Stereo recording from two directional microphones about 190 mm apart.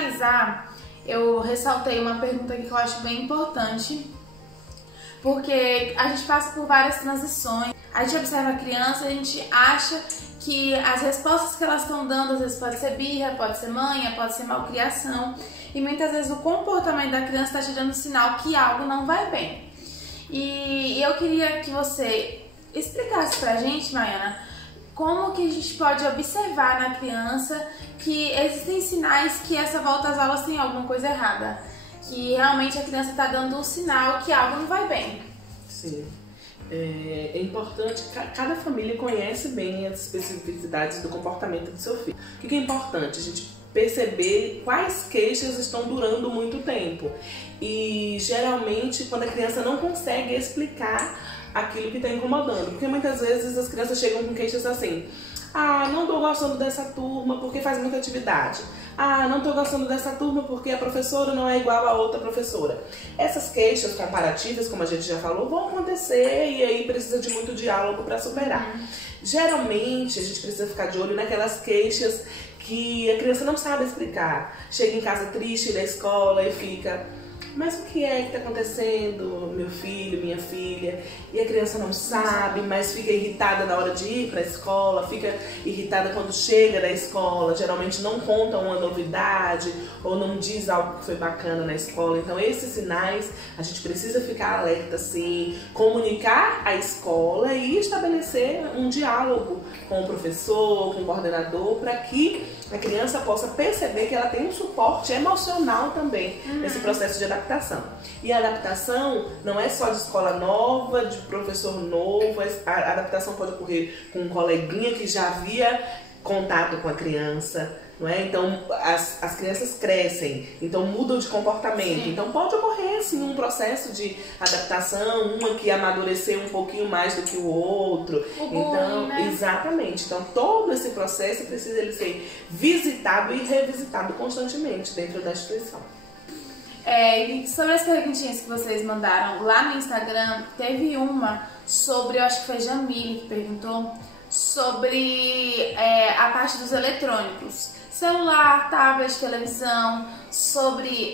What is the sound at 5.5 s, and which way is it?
A woman's voice, 15° left (ahead or behind).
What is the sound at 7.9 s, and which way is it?
A woman's voice, 15° left (ahead or behind).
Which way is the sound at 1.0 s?
15° left (ahead or behind).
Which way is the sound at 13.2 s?
15° left (ahead or behind).